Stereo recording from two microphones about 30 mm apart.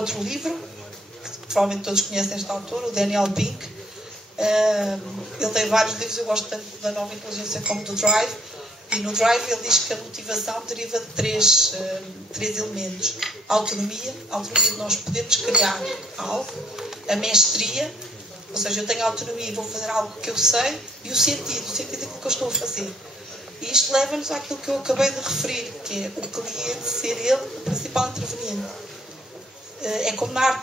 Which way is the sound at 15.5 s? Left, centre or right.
Centre.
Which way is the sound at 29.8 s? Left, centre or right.
Centre.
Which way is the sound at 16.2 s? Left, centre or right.
Centre.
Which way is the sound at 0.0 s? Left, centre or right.
Centre.